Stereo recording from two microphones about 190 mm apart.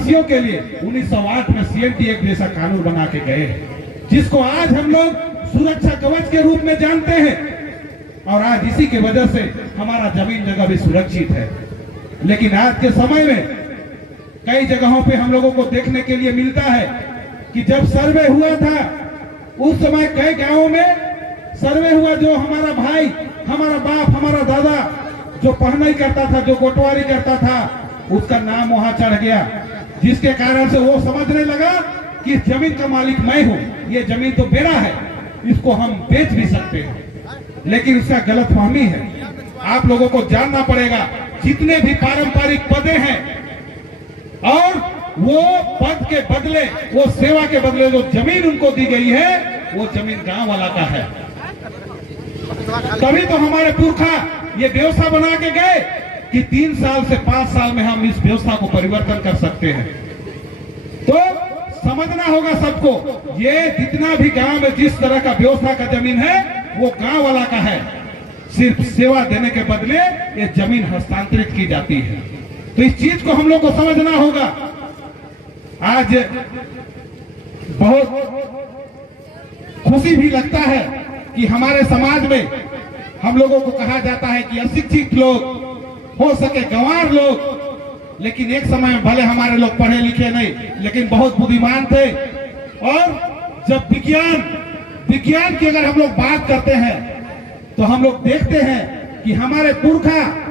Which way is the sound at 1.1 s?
45° left (ahead or behind).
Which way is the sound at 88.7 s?
40° left (ahead or behind).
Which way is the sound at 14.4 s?
40° left (ahead or behind).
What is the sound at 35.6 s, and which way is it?
A man's voice, 40° left (ahead or behind).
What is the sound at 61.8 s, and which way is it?
A man's voice, 40° left (ahead or behind).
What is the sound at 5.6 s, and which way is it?
A man's voice, 45° left (ahead or behind).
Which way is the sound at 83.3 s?
40° left (ahead or behind).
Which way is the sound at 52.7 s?
20° left (ahead or behind).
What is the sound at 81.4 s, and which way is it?
A man's voice, 40° left (ahead or behind).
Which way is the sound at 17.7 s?
45° left (ahead or behind).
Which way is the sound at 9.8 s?
40° left (ahead or behind).